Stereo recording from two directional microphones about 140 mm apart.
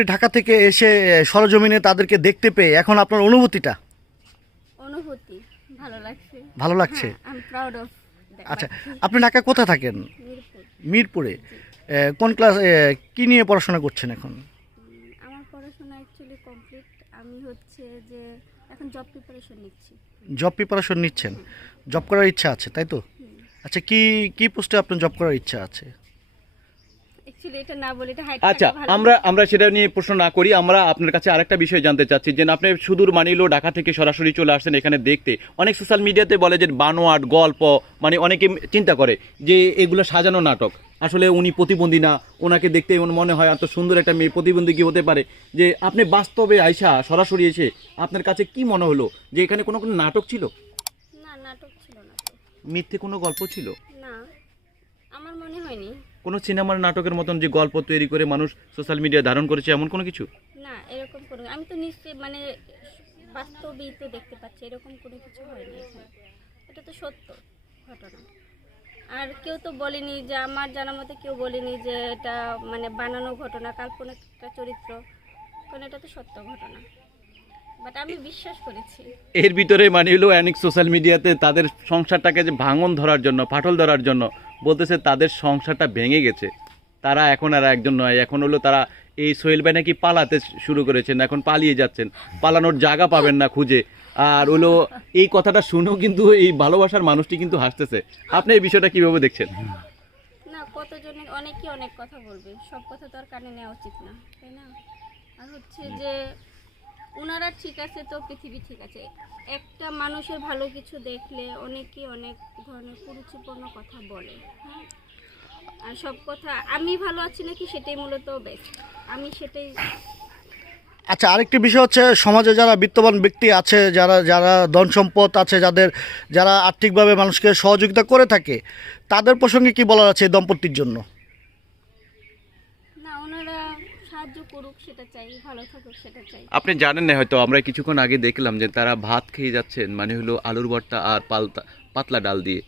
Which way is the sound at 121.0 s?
25° left (ahead or behind).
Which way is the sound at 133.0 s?
20° left (ahead or behind).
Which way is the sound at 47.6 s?
65° right (ahead or behind).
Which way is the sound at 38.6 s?
15° right (ahead or behind).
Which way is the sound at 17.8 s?
15° left (ahead or behind).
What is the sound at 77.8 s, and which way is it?
A woman's voice, 5° right (ahead or behind).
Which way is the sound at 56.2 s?
25° right (ahead or behind).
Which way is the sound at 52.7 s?
25° right (ahead or behind).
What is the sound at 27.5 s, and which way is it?
A woman's voice, 15° left (ahead or behind).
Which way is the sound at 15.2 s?
20° left (ahead or behind).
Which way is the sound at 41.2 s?
40° right (ahead or behind).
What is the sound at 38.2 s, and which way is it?
Speech, centre (ahead or behind).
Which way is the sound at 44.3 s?
60° right (ahead or behind).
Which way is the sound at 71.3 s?
10° right (ahead or behind).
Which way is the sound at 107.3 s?
25° left (ahead or behind).